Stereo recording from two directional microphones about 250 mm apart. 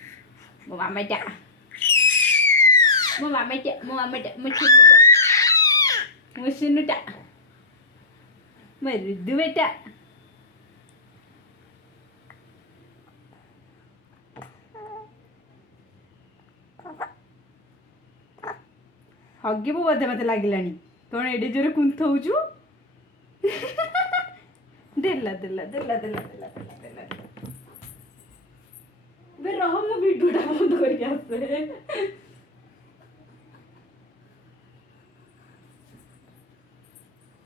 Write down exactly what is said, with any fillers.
mua mày chả mua mày chả mua mày chả mua xin nữa mua xin nữa chả mày đưa về chả हगिबो बोधे मत लागिलानी तोने एडे जोरे कुंथौजु देला देला देला देला देला देला बे रह मो वीडियोटा बंद करके आसे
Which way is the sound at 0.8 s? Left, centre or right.
Centre.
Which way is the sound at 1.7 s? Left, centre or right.
Centre.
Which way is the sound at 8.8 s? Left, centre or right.
Centre.